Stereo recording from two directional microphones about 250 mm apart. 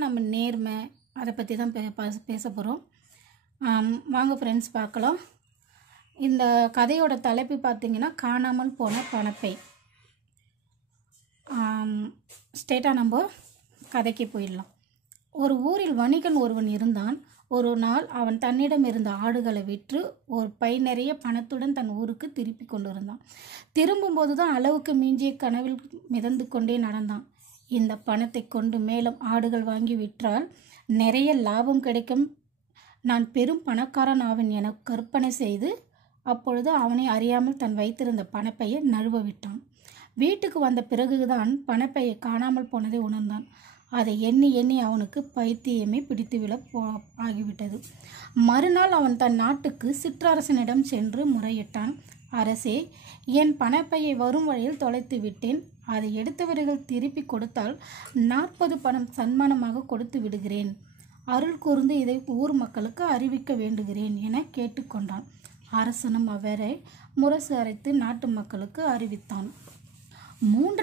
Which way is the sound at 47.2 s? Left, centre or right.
Right.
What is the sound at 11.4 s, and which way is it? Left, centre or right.
Speech, right.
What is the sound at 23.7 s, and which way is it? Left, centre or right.
A woman's voice, right.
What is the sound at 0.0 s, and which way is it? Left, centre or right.
Speech, right.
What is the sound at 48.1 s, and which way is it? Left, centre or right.
A woman's voice, right.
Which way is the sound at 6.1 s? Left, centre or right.
Right.